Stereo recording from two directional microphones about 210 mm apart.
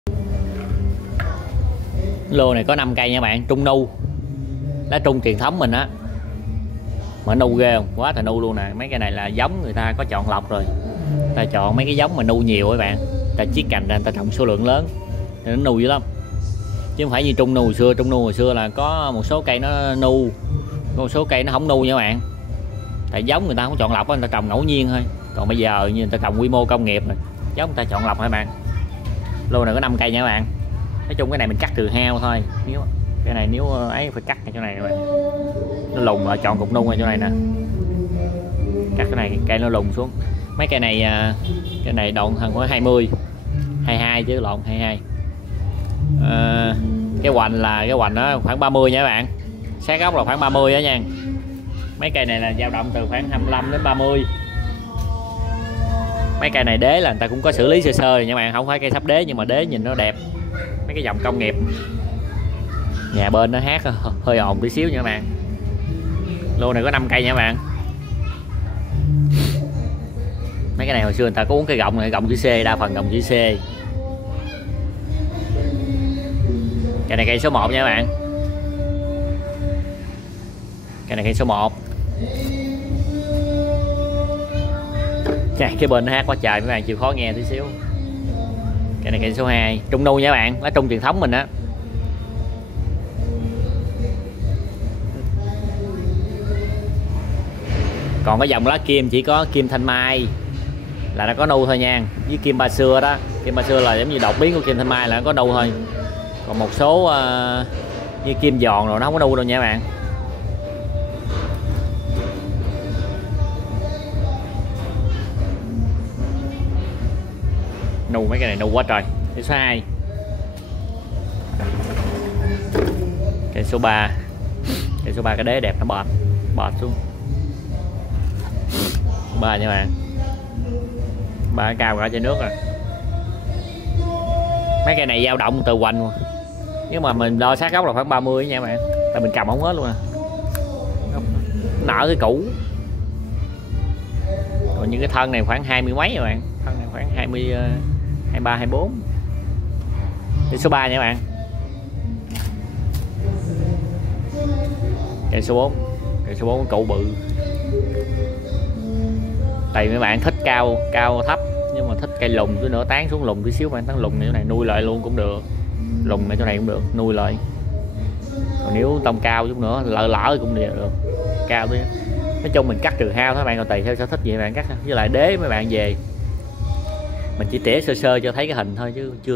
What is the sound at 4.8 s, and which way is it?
Speech, 25° left (ahead or behind).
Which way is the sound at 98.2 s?
15° left (ahead or behind).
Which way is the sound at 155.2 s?
20° left (ahead or behind).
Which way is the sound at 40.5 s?
30° left (ahead or behind).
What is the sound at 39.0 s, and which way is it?
Speech, 10° left (ahead or behind).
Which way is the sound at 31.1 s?
10° left (ahead or behind).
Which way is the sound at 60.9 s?
Centre (ahead or behind).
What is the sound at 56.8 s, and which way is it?
Speech, 30° left (ahead or behind).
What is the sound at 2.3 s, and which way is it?
Speech, 30° left (ahead or behind).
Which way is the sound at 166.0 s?
10° left (ahead or behind).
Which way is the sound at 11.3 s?
35° left (ahead or behind).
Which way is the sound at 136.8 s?
15° left (ahead or behind).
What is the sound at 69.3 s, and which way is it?
Music, centre (ahead or behind).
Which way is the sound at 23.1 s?
30° left (ahead or behind).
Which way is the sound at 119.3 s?
25° left (ahead or behind).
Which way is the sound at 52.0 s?
35° left (ahead or behind).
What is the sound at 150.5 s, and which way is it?
Speech, 10° left (ahead or behind).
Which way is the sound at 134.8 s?
20° left (ahead or behind).